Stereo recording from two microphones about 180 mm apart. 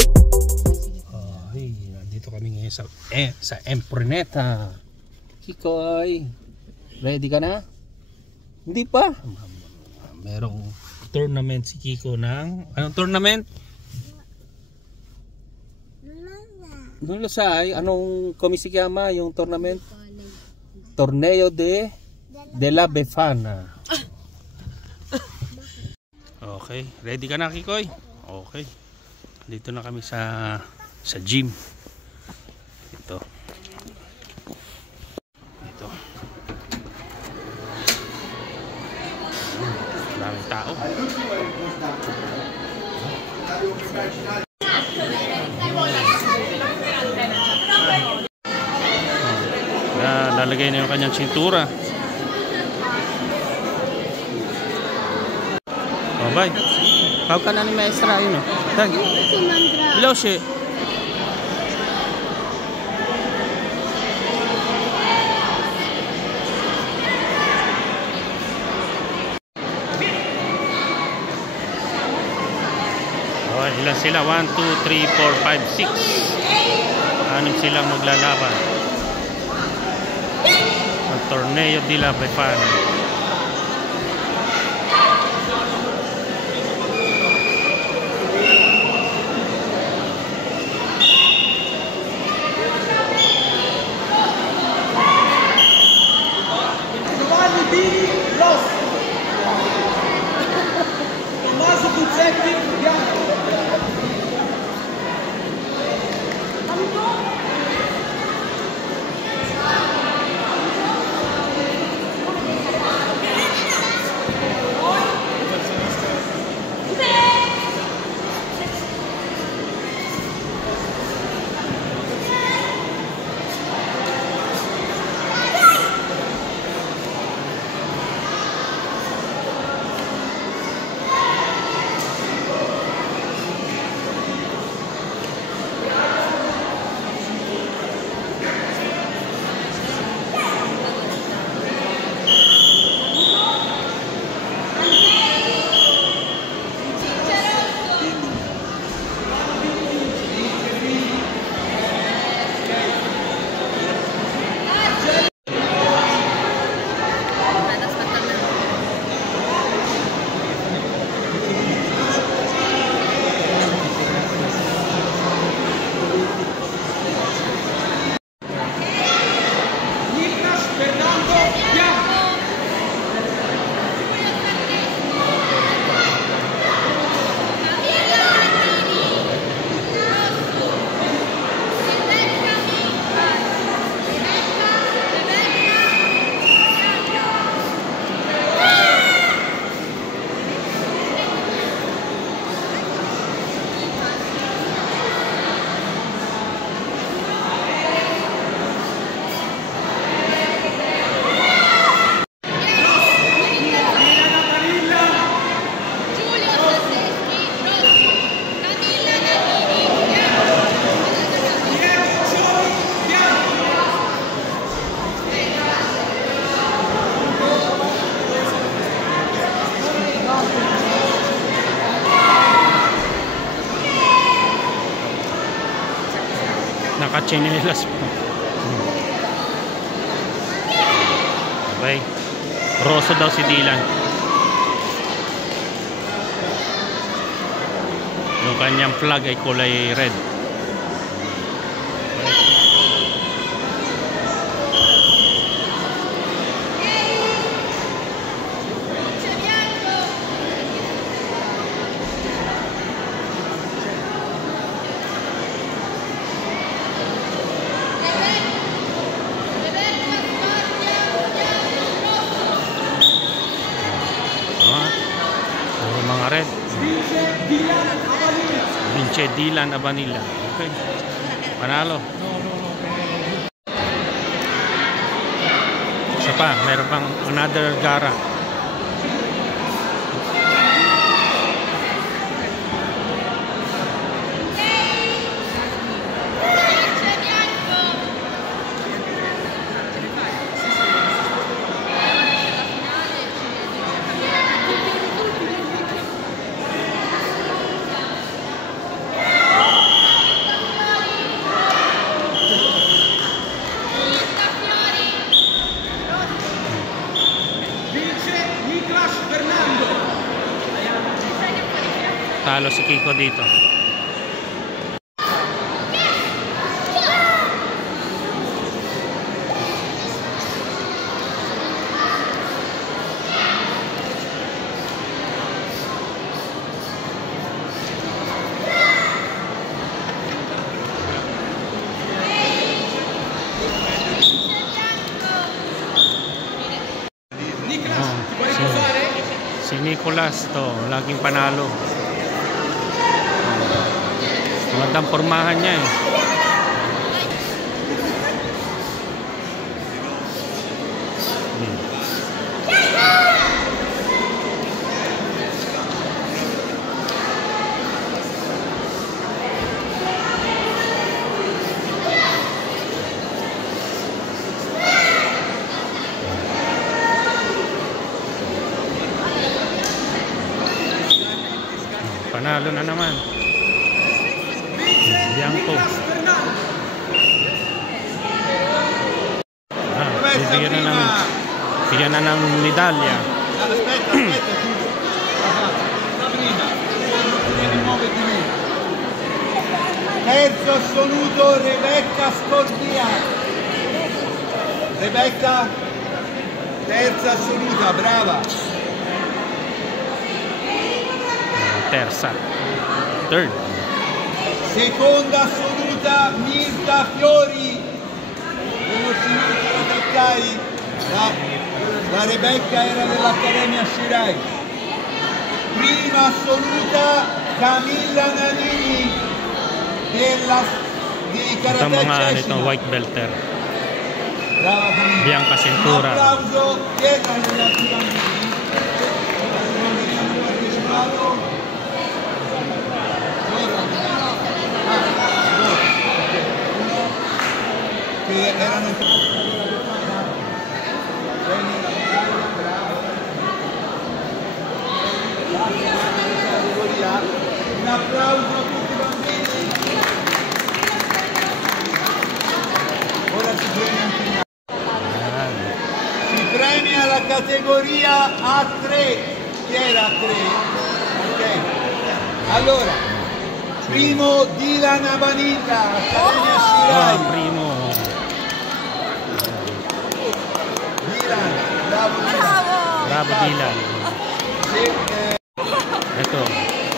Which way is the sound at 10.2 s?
Centre (ahead or behind).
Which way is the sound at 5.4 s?
25° left (ahead or behind).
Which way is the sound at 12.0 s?
Centre (ahead or behind).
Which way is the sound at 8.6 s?
15° left (ahead or behind).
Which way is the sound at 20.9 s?
15° left (ahead or behind).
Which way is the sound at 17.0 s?
25° left (ahead or behind).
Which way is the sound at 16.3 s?
10° right (ahead or behind).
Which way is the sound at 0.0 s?
Centre (ahead or behind).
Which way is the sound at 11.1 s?
10° left (ahead or behind).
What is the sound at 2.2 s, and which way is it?
Speech, 5° right (ahead or behind).